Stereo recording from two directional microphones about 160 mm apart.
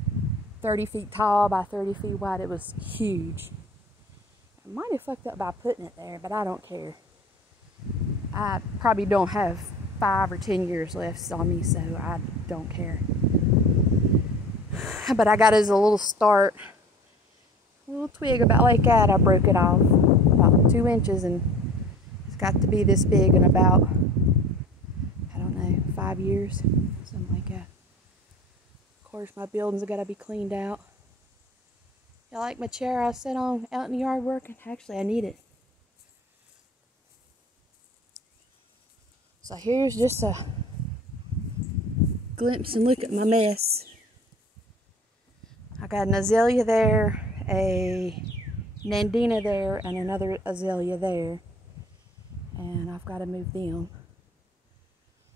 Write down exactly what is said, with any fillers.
thirty feet tall by thirty feet wide. It was huge. I might have fucked up by putting it there, but I don't care. I probably don't have five or ten years left on me, so I don't care. But I got it as a little start. A little twig about like that. I broke it off about two inches, and it's got to be this big in about, I don't know, five years, something like that. Of course, my building's got to be cleaned out. I like my chair I sit on out in the yard working. Actually, I need it. So here's just a glimpse and look at my mess. I got an azalea there, a nandina there, and another azalea there. And I've got to move them.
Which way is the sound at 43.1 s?
55° right (ahead or behind).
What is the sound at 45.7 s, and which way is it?
Speech, centre (ahead or behind).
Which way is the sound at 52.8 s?
20° right (ahead or behind).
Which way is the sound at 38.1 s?
45° right (ahead or behind).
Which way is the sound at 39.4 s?
25° right (ahead or behind).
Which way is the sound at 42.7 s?
35° right (ahead or behind).